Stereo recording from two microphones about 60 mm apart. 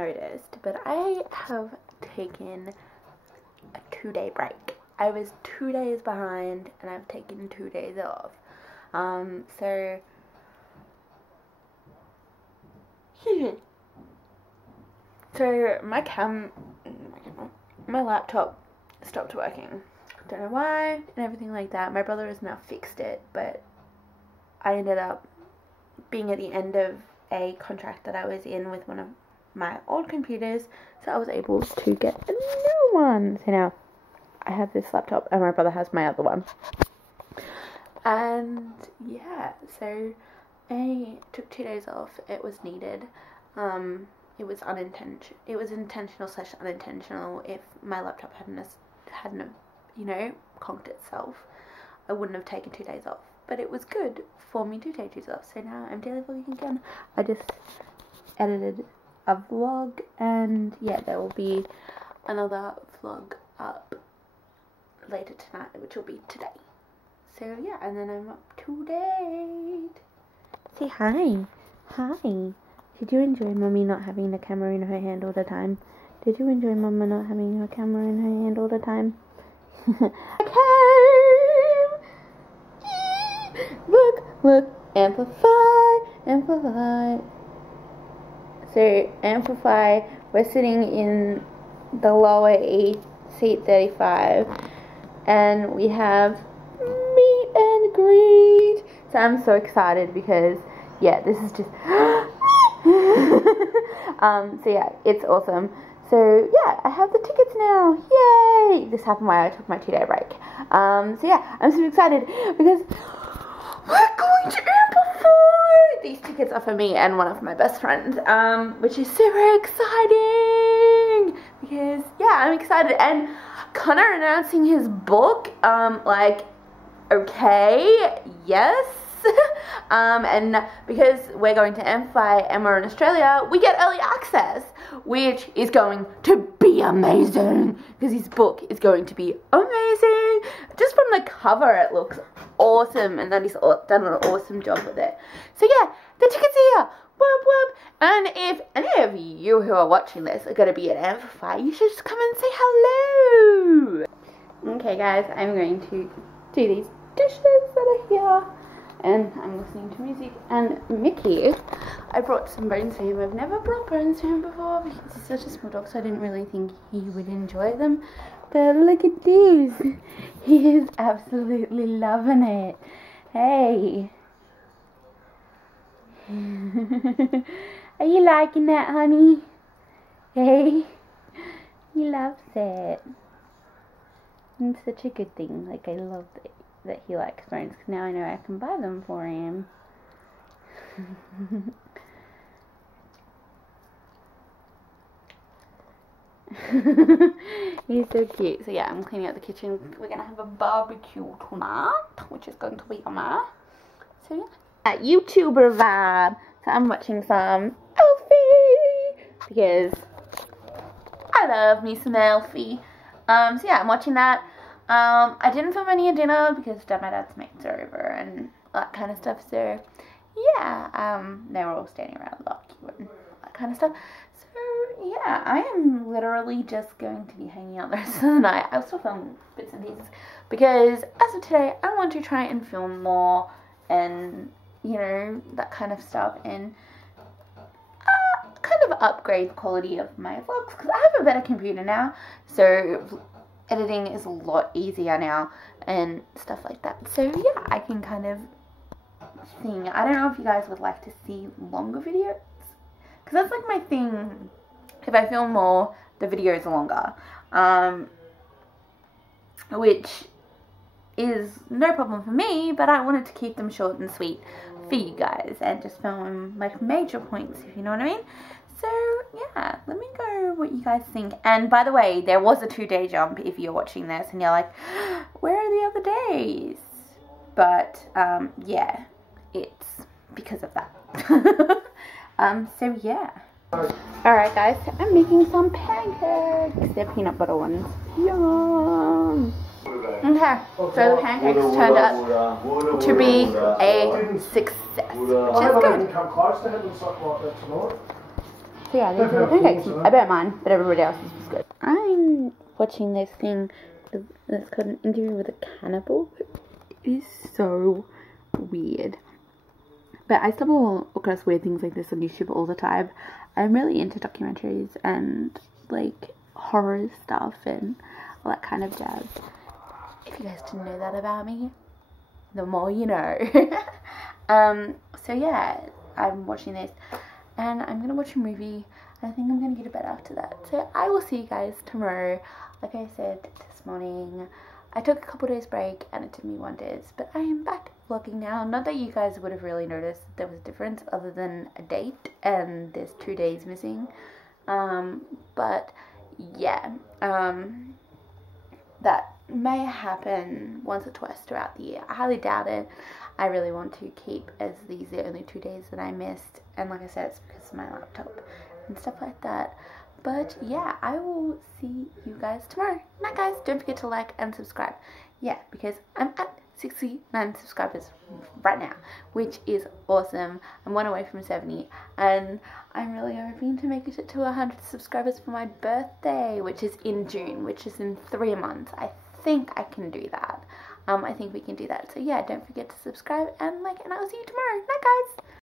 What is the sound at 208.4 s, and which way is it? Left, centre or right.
Humming, right.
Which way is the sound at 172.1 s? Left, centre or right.
Centre.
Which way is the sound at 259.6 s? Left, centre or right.
Centre.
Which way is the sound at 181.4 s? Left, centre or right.
Centre.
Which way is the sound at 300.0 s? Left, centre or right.
Centre.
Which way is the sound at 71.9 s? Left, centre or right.
Right.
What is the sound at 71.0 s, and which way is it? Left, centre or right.
Speech, right.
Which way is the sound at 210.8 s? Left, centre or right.
Centre.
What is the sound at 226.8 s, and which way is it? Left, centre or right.
A woman's voice, centre.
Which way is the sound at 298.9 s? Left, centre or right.
Centre.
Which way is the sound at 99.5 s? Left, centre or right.
Right.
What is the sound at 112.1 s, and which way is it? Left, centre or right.
A woman's voice, right.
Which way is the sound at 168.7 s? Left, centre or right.
Right.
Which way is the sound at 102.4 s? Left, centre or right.
Right.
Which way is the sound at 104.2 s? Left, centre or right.
Right.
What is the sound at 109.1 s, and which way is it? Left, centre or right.
A woman's voice, right.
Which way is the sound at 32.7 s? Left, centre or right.
Right.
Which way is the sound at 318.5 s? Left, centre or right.
Right.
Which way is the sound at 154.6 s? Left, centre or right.
Centre.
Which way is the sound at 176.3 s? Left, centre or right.
Centre.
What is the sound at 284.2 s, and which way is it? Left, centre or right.
A woman's voice, centre.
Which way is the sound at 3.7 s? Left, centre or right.
Centre.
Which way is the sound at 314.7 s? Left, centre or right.
Right.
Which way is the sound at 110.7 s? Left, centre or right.
Right.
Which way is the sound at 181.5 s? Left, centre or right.
Centre.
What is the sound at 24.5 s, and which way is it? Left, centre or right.
A woman's voice, centre.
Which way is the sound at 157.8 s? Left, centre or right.
Right.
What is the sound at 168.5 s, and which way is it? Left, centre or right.
A woman's voice, right.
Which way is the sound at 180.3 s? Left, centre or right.
Centre.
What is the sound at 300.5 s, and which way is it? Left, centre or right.
A woman's voice, centre.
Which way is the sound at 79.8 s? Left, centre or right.
Right.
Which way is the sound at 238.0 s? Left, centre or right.
Centre.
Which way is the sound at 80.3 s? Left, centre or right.
Right.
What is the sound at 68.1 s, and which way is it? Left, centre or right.
Speech, centre.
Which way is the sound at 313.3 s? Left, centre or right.
Centre.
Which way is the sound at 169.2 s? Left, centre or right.
Right.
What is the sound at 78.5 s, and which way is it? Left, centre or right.
Speech, right.